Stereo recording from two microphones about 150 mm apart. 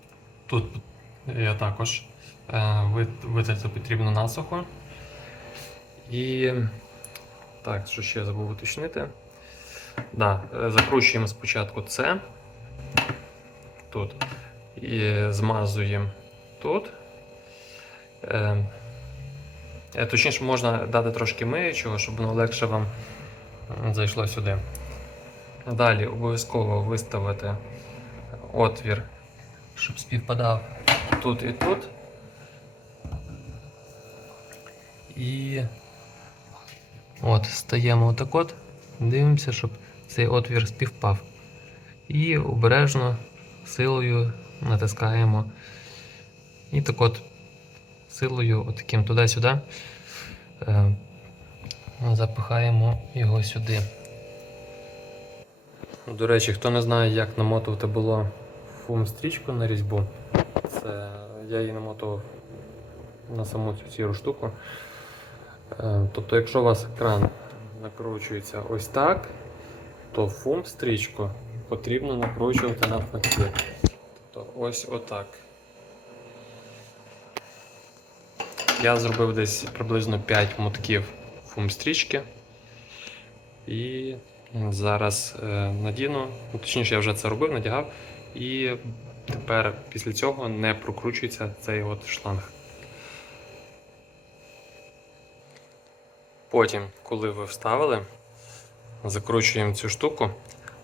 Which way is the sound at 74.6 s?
10° right (ahead or behind).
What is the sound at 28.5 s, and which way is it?
Speech, 5° right (ahead or behind).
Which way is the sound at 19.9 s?
10° right (ahead or behind).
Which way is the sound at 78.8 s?
15° right (ahead or behind).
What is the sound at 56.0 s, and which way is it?
Speech, 10° right (ahead or behind).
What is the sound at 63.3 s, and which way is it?
Speech, 25° right (ahead or behind).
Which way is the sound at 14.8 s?
5° right (ahead or behind).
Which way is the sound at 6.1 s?
5° right (ahead or behind).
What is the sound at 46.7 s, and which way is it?
Speech, 25° right (ahead or behind).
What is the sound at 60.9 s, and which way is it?
Mantra, 25° right (ahead or behind).